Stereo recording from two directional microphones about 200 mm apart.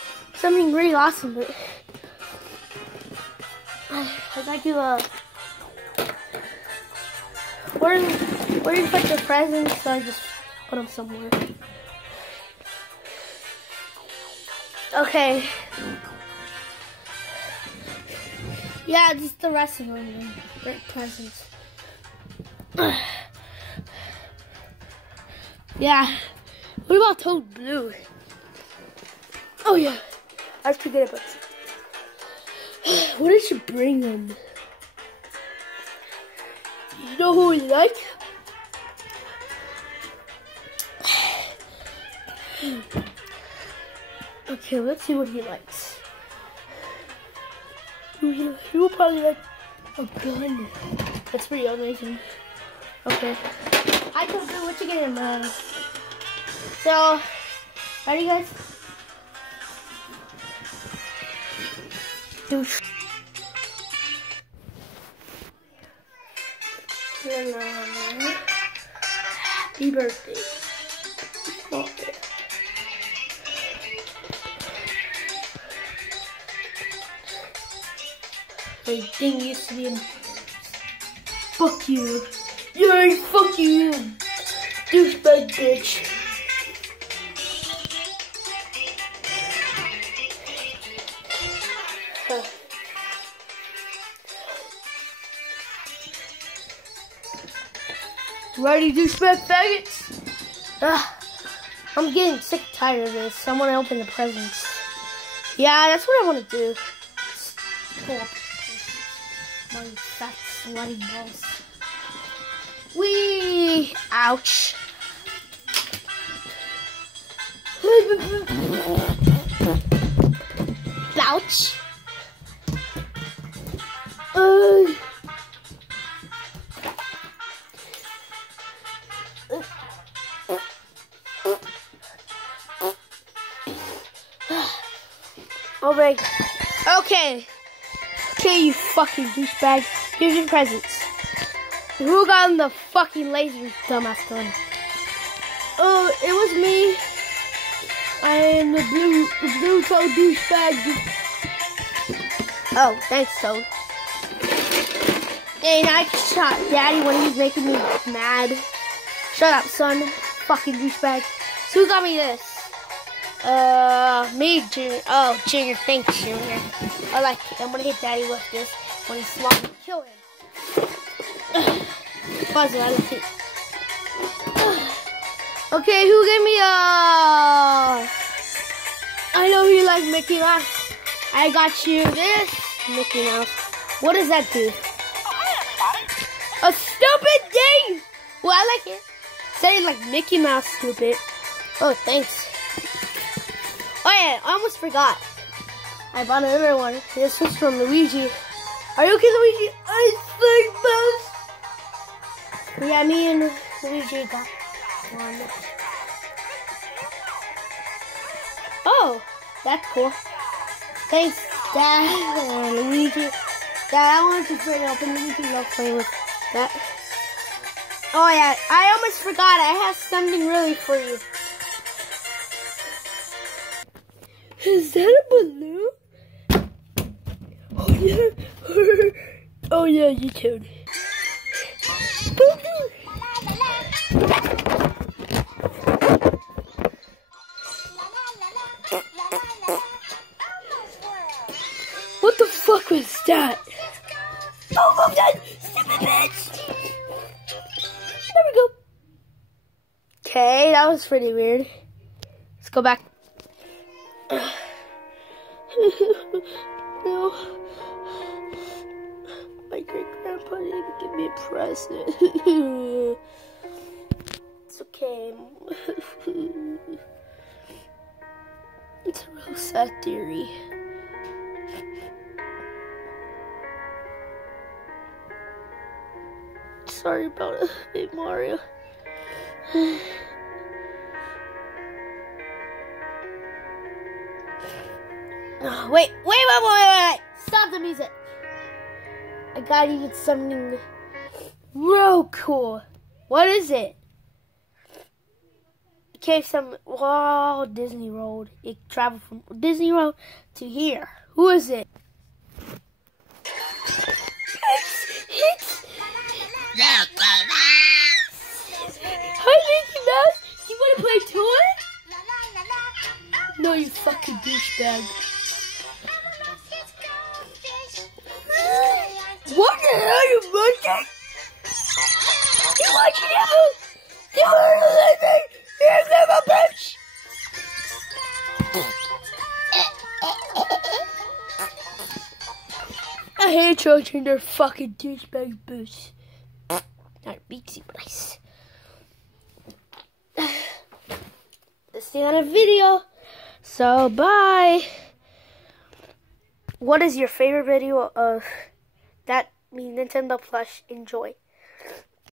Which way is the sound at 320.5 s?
10° left (ahead or behind).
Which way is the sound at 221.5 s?
45° left (ahead or behind).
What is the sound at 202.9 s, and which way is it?
Speech, 30° left (ahead or behind).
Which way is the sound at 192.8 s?
45° left (ahead or behind).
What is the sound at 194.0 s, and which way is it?
Speech, 10° left (ahead or behind).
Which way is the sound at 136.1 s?
50° left (ahead or behind).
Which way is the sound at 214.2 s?
50° left (ahead or behind).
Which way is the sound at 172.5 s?
30° left (ahead or behind).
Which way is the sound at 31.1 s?
50° left (ahead or behind).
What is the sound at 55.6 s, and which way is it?
Music, 35° right (ahead or behind).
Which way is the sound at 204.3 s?
45° left (ahead or behind).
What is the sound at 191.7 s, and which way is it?
Speech, 20° left (ahead or behind).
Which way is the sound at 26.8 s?
25° right (ahead or behind).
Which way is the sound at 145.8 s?
25° right (ahead or behind).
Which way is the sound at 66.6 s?
30° right (ahead or behind).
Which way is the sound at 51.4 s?
30° left (ahead or behind).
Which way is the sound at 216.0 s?
50° left (ahead or behind).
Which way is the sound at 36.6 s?
40° left (ahead or behind).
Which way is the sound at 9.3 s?
10° left (ahead or behind).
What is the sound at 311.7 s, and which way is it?
Music, 45° left (ahead or behind).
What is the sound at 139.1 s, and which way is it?
Speech, 40° left (ahead or behind).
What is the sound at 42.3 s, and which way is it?
Cat, 25° left (ahead or behind).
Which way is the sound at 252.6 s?
5° left (ahead or behind).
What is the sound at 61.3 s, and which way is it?
Music, 45° right (ahead or behind).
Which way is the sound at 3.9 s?
15° right (ahead or behind).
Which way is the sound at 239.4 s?
35° left (ahead or behind).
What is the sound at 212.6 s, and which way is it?
Speech, 40° left (ahead or behind).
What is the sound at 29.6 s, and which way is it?
Speech, centre (ahead or behind).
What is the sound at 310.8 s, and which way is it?
Music, 35° right (ahead or behind).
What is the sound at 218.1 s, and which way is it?
Speech, 15° left (ahead or behind).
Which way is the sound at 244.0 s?
45° left (ahead or behind).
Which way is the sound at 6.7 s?
50° left (ahead or behind).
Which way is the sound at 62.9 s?
30° right (ahead or behind).